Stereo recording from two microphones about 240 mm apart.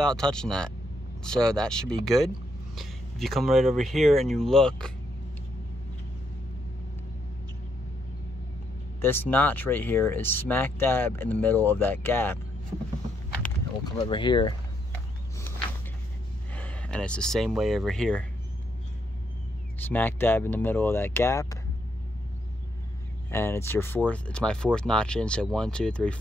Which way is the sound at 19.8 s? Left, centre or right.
Centre.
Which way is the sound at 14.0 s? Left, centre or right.
Centre.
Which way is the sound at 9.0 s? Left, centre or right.
Centre.